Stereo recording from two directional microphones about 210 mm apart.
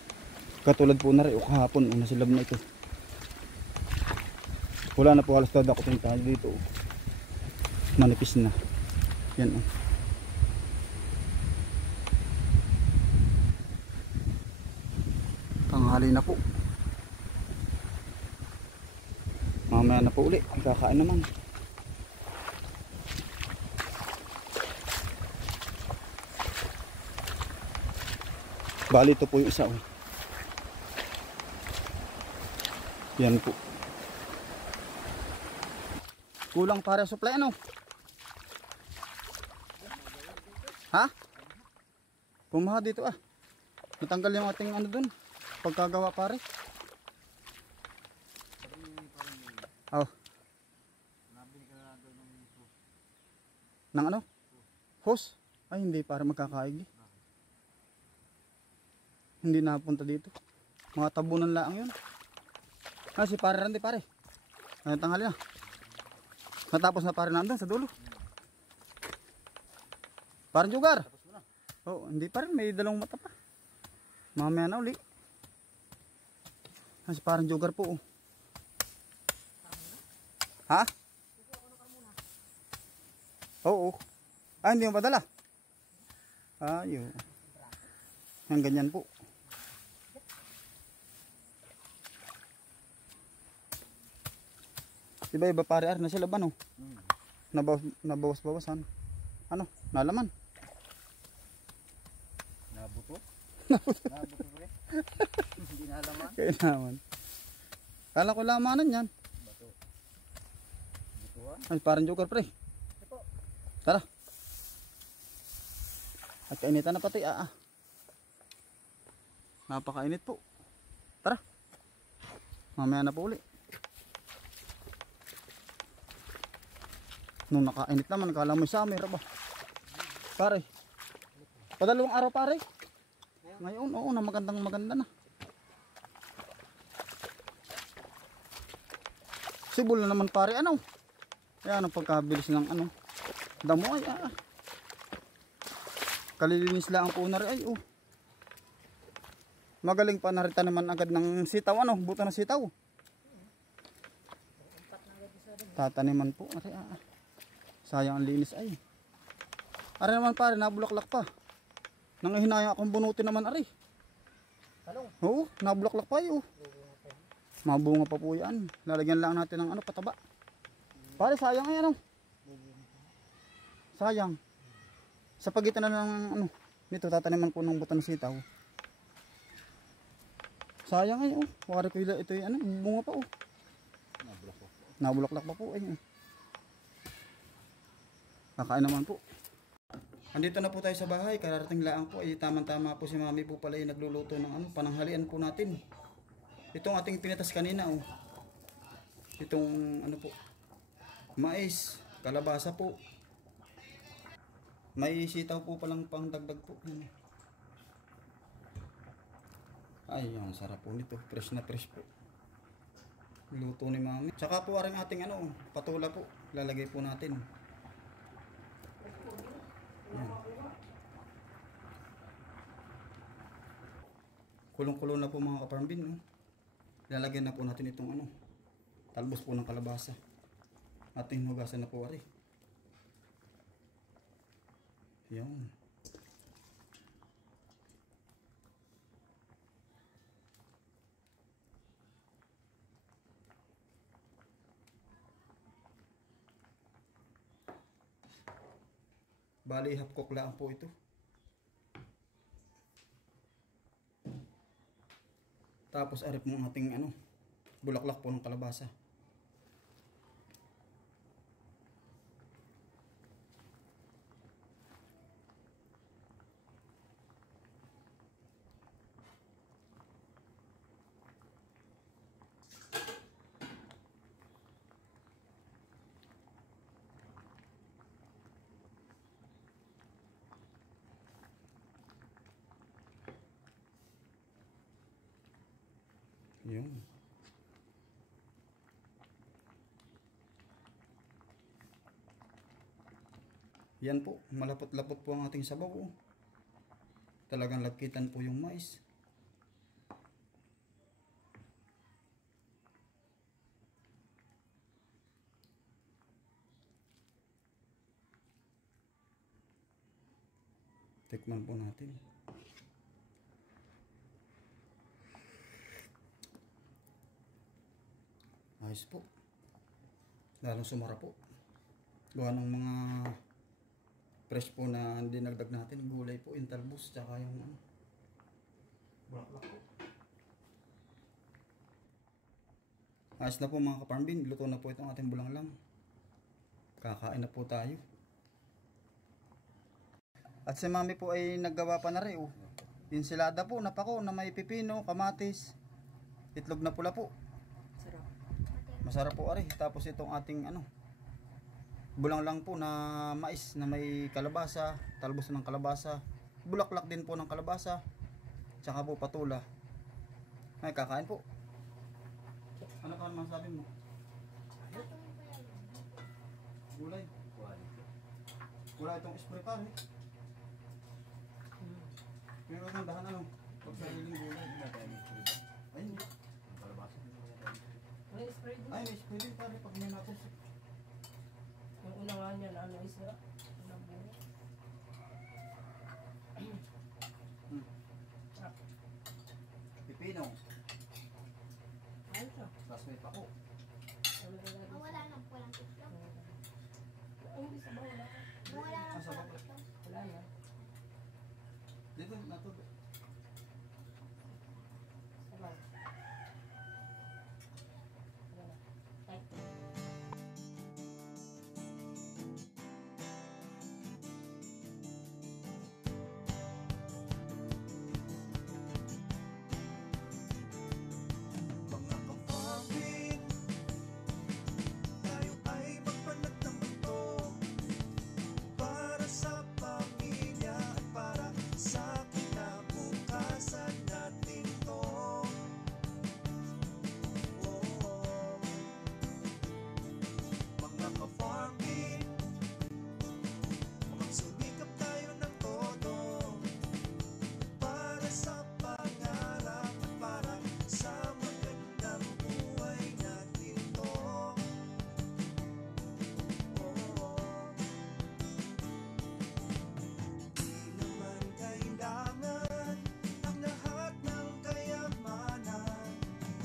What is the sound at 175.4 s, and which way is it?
Speech, 20° right (ahead or behind).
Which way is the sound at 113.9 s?
25° right (ahead or behind).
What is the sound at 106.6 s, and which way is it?
A man's voice, 25° right (ahead or behind).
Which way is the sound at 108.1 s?
25° right (ahead or behind).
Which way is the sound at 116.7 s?
25° right (ahead or behind).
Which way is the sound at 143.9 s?
25° right (ahead or behind).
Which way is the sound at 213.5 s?
50° left (ahead or behind).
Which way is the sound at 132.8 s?
50° right (ahead or behind).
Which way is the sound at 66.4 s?
20° left (ahead or behind).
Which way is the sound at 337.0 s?
50° left (ahead or behind).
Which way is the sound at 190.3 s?
45° left (ahead or behind).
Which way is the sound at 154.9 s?
45° left (ahead or behind).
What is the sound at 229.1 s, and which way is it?
Speech, 45° left (ahead or behind).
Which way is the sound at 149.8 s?
15° right (ahead or behind).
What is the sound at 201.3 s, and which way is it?
Speech, 45° left (ahead or behind).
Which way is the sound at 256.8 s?
40° left (ahead or behind).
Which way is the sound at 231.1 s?
50° left (ahead or behind).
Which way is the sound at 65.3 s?
Centre (ahead or behind).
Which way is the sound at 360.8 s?
Centre (ahead or behind).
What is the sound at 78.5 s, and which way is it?
Chop, 10° right (ahead or behind).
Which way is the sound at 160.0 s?
20° right (ahead or behind).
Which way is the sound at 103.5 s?
25° right (ahead or behind).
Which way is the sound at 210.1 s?
25° left (ahead or behind).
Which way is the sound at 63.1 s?
25° right (ahead or behind).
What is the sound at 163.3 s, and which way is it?
Speech, 25° right (ahead or behind).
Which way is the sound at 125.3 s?
55° left (ahead or behind).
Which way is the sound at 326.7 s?
55° left (ahead or behind).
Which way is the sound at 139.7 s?
20° right (ahead or behind).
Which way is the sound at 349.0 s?
Centre (ahead or behind).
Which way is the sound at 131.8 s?
25° right (ahead or behind).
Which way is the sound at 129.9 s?
5° right (ahead or behind).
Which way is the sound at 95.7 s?
Centre (ahead or behind).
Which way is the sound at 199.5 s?
45° left (ahead or behind).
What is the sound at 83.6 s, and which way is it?
A man's voice, 15° right (ahead or behind).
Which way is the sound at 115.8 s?
10° left (ahead or behind).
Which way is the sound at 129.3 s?
10° left (ahead or behind).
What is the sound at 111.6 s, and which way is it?
A man's voice, 25° right (ahead or behind).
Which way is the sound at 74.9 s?
25° right (ahead or behind).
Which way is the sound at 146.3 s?
20° right (ahead or behind).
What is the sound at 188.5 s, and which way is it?
Speech, 20° right (ahead or behind).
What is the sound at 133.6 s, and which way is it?
Speech, 25° right (ahead or behind).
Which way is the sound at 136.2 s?
10° left (ahead or behind).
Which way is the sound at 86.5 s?
10° right (ahead or behind).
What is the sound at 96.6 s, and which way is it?
Speech, 10° right (ahead or behind).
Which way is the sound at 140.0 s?
25° right (ahead or behind).